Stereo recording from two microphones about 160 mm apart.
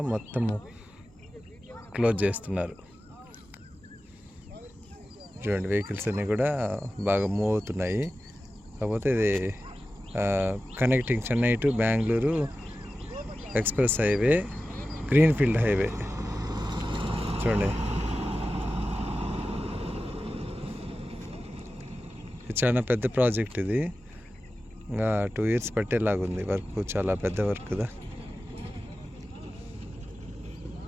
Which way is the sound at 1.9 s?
5° right (ahead or behind).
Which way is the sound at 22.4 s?
15° right (ahead or behind).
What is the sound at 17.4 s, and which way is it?
Speech, 10° right (ahead or behind).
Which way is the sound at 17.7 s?
45° right (ahead or behind).